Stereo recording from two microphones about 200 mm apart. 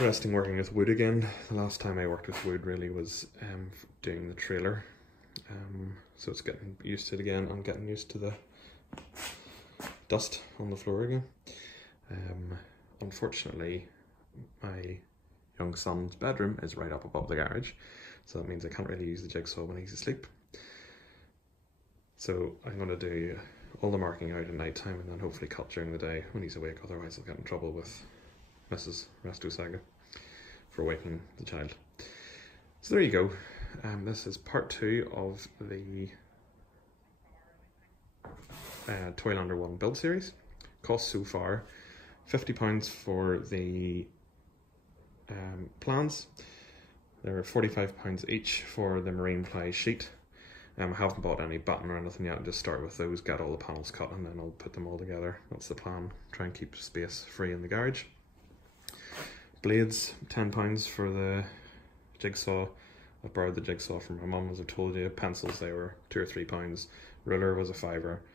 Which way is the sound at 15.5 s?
10° left (ahead or behind).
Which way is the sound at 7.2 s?
60° left (ahead or behind).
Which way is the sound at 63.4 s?
15° left (ahead or behind).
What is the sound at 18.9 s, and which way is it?
Speech, 15° left (ahead or behind).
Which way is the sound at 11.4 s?
60° left (ahead or behind).